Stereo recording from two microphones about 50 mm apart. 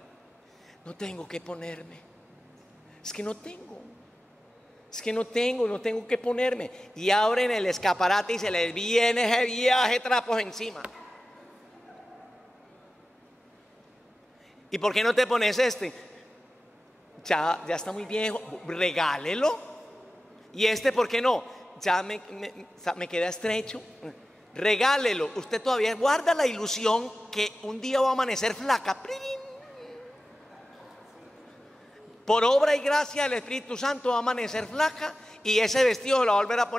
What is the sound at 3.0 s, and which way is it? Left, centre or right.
A woman's voice, centre.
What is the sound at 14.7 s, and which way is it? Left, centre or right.
A man's voice, centre.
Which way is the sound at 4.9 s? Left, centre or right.
Centre.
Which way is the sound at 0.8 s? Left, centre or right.
Centre.